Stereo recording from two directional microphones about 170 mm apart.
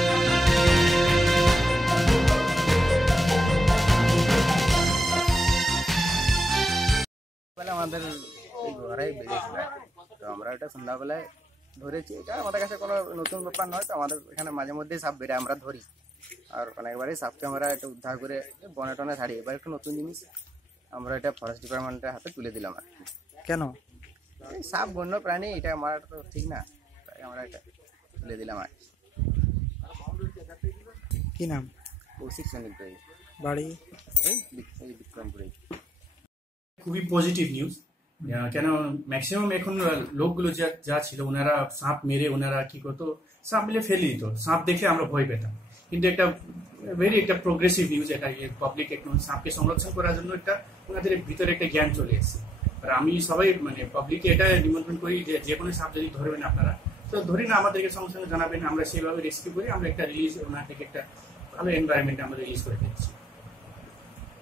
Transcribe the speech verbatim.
আমাদের এই ঘরেই বেরিয়েছিল তো আমরা এটা সন্ধ্যাবেলায় ধরেছি। এটা আমাদের কাছে কোনো নতুন ব্যাপার নয়, তো আমাদের এখানে মাঝে মধ্যেই সাপ বেড়ে আমরা ধরি আর অনেকবারই সাপকে আমরা এটা উদ্ধার করে বনে টনে ছাড়ি। এবার একটু নতুন জিনিস আমরা এটা ফরেস্ট ডিপার্টমেন্টের হাতে তুলে দিলাম আর কি। কেন এই সাপ বন্য প্রাণী এটা আমার তো ঠিক না, তাই আমরা এটা তুলে দিলাম আর কি। নাম? কৌশিক সৈনিক, বাড়ি এই বিক্রমপুরে। খুবই পজিটিভ নিউজ, কেন ম্যাক্সিমাম এখন লোকগুলো যা যা ছিল ওনারা সাপ মেরে ওনারা কি করতো, সাপ মিলে ফেলে দিত, সাপ দেখলে আমরা ভয় পেতাম। কিন্তু একটা ভেরি একটা প্রোগ্রেসিভ নিউজ এটা, পাবলিক এখন সাপকে সংরক্ষণ করার জন্য একটা ওনাদের ভিতরে একটা জ্ঞান চলে এসেছে। আর আমি সবাই মানে পাবলিককে এটা নিমন্ত্রণ করি যে যে কোনো সাপ যদি ধরবেন আপনারা তো ধরি না আমাদেরকে সঙ্গে সঙ্গে জানাবেন, আমরা সেভাবে রেস্কিউ করি, আমরা একটা রিলিজ ওনার থেকে একটা ভালো এনভায়রনমেন্টে আমরা রিলিজ করে দিচ্ছি।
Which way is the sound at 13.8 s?
15° right (ahead or behind).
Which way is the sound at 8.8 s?
15° right (ahead or behind).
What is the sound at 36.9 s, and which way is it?
Speech, 15° right (ahead or behind).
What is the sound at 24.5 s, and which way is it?
Speech, 15° right (ahead or behind).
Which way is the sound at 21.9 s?
15° right (ahead or behind).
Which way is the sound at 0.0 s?
Centre (ahead or behind).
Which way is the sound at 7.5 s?
15° right (ahead or behind).